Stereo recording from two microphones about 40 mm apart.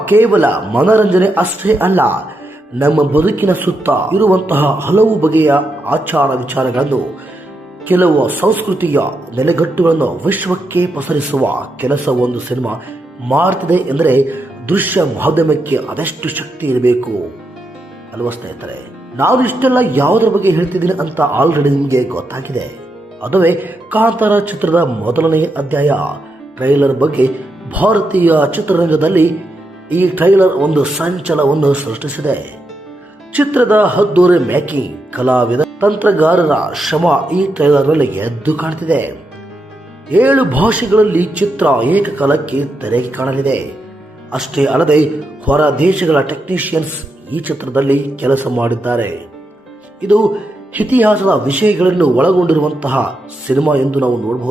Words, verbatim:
ಕೇವಲ ಮನರಂಜನೆ ಅಷ್ಟೇ ಅಲ್ಲ, ನಮ್ಮ ಬದುಕಿನ ಸುತ್ತ ಇರುವಂತಹ ಹಲವು ಬಗೆಯ ಆಚಾರ ವಿಚಾರಗಳನ್ನು, ಕೆಲವು ಸಂಸ್ಕೃತಿಯ ನೆಲೆಗಟ್ಟುಗಳನ್ನು ವಿಶ್ವಕ್ಕೆ ಪಸರಿಸುವ ಕೆಲಸ ಒಂದು ಸಿನಿಮಾ ಮಾಡ್ತಿದೆ ಎಂದರೆ ದೃಶ್ಯ ಮಾಧ್ಯಮಕ್ಕೆ ಅದೆಷ್ಟು ಶಕ್ತಿ ಇರಬೇಕು ಅಲ್ವಾ ಸ್ನೇಹಿತರೆ. ನಾನು ಇಷ್ಟೆಲ್ಲ ಯಾವುದರ ಬಗ್ಗೆ ಹೇಳ್ತಿದ್ದೀನಿ ಅಂತ ಆಲ್ರೆಡಿ ನಿಮಗೆ ಗೊತ್ತಾಗಿದೆ. ಅದುವೇ ಕಾಂತಾರ ಚಿತ್ರದ ಮೊದಲನೇ ಅಧ್ಯಾಯ ಟ್ರೈಲರ್ ಬಗ್ಗೆ. ಭಾರತೀಯ ಚಿತ್ರರಂಗದಲ್ಲಿ ಈ ಟ್ರೈಲರ್ ಒಂದು ಸಂಚಲನವನ್ನು ಸೃಷ್ಟಿಸಿದೆ. ಚಿತ್ರದ ಹದ್ದೂರಿ ಮೇಕಿಂಗ್, ಕಲಾವಿದ, ತಂತ್ರಗಾರರ ಶ್ರಮ ಈ ಟ್ರೈಲರ್ನಲ್ಲಿ ಎದ್ದು ಕಾಣ್ತಿದೆ. ಏಳು ಭಾಷೆಗಳಲ್ಲಿ ಚಿತ್ರ ಏಕಕಾಲಕ್ಕೆ ತೆರೆಗೆ ಕಾಣಲಿದೆ. ಅಷ್ಟೇ ಅಲ್ಲದೆ ಹೊರ ದೇಶಗಳ ಟೆಕ್ನಿಷಿಯನ್ಸ್ ಈ ಚಿತ್ರದಲ್ಲಿ ಕೆಲಸ ಮಾಡಿದ್ದಾರೆ. ಇದು ಇತಿಹಾಸದ ವಿಷಯಗಳನ್ನು ಒಳಗೊಂಡಿರುವಂತಹ ಸಿನಿಮಾ ಎಂದು ನಾವು ನೋಡಬಹುದು.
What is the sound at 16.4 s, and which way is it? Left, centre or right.
Music, right.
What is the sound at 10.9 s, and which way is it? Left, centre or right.
A man's voice, right.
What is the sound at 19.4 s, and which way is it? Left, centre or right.
A man's voice, right.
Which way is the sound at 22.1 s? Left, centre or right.
Right.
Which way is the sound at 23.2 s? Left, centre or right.
Right.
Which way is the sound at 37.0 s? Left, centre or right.
Right.